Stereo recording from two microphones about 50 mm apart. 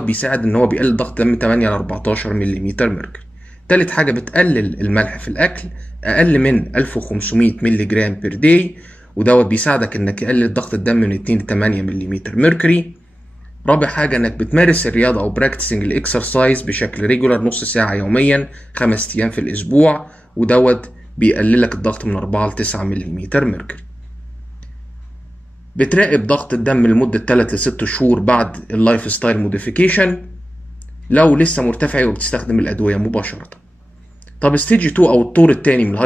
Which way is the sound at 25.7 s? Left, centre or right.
Left.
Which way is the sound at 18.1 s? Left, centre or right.
Left.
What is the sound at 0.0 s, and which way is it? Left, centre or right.
Speech, left.